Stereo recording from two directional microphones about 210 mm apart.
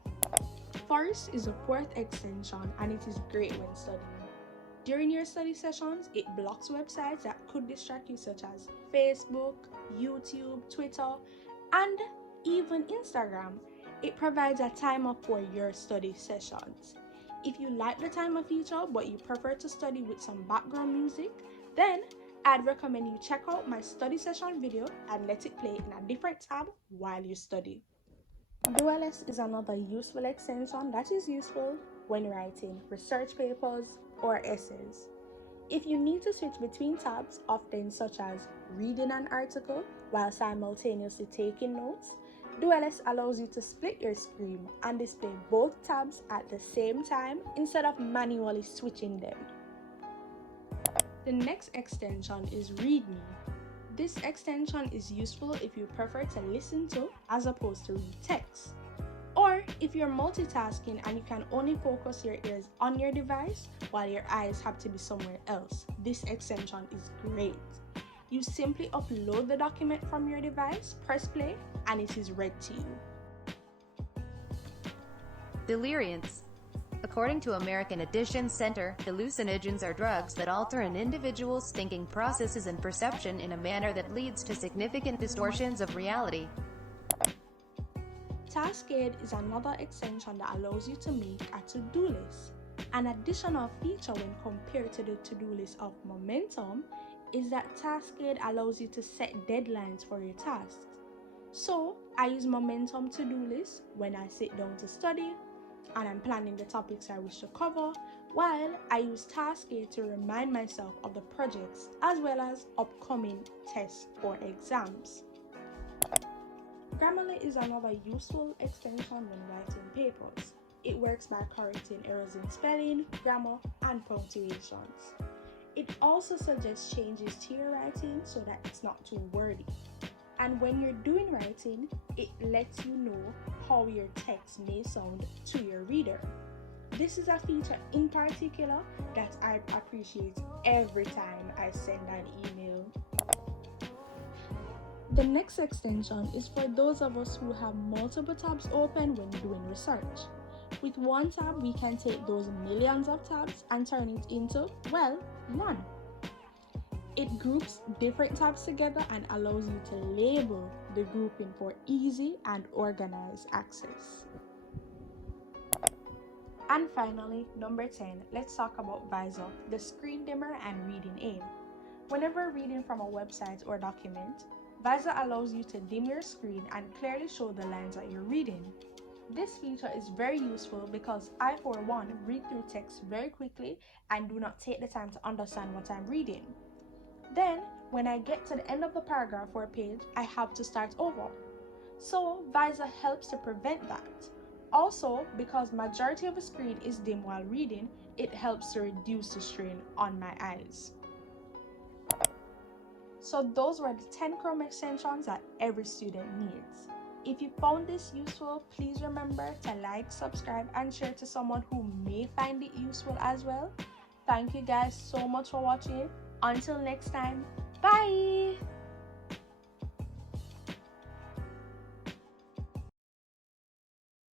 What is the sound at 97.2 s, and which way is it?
A woman's voice, 5° right (ahead or behind).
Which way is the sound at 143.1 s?
Centre (ahead or behind).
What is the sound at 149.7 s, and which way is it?
A woman's voice, 20° left (ahead or behind).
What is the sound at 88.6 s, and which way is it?
A woman's voice, centre (ahead or behind).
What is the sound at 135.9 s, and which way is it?
A woman's voice, 35° left (ahead or behind).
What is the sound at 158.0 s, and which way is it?
A woman's voice, 25° left (ahead or behind).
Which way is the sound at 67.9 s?
Centre (ahead or behind).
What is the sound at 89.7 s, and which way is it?
A woman's voice, centre (ahead or behind).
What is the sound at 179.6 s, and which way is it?
A woman's voice, 5° left (ahead or behind).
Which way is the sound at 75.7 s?
Centre (ahead or behind).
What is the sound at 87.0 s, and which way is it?
Music, centre (ahead or behind).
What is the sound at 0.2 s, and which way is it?
Speech, centre (ahead or behind).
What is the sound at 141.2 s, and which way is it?
A woman's voice, 35° left (ahead or behind).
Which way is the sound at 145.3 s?
20° left (ahead or behind).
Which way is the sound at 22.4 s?
Centre (ahead or behind).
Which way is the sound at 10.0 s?
5° right (ahead or behind).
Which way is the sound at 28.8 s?
15° left (ahead or behind).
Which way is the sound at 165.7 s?
Centre (ahead or behind).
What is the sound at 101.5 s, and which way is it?
A woman's voice, 5° right (ahead or behind).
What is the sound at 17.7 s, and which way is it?
Speech, centre (ahead or behind).